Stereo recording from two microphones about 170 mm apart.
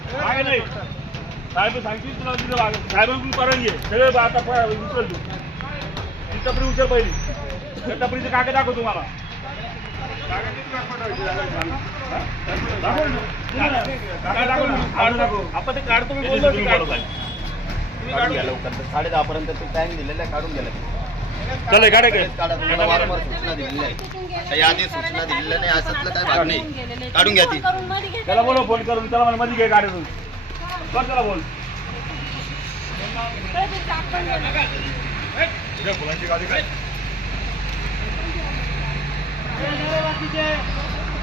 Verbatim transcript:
काय नाही साहेब सांगतील तुला तिथं साहेबांकडून परवानगी आहे सगळं आता उचल तू ती टपरी उचल पहिली त्या टपरीचे कागद दाखव तुम्हाला आपण ते कार्ड तुम्ही बोललो साडे दहा पर्यंत ते टाइम दिलेला आहे काढून गेला चला गाड्या काढा तुम्हाला वारंवार सूचना दिलेल्या आहे काही आधी सूचना दिलेल्या नाही असतलं काय भाग नाही काढून घ्या ती त्याला बोलो फोन करून त्याला मला मध्ये घे गाड्यातून बघ त्याला बोल फुलांची गाडी काय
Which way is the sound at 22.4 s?
15° right (ahead or behind).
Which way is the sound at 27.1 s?
50° left (ahead or behind).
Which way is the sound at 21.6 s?
75° left (ahead or behind).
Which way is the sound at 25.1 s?
25° left (ahead or behind).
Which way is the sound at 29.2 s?
10° left (ahead or behind).